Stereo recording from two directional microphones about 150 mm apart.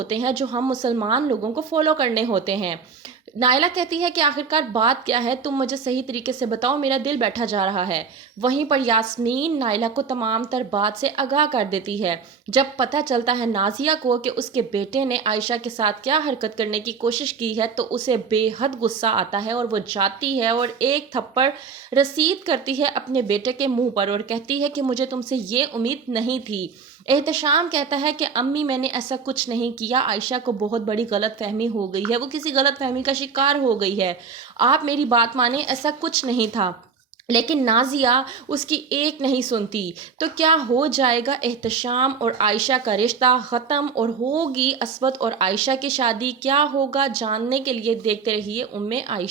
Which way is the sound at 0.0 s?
35° right (ahead or behind).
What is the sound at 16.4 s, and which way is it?
A woman's voice, 35° right (ahead or behind).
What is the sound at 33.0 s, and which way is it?
A woman's voice, 35° right (ahead or behind).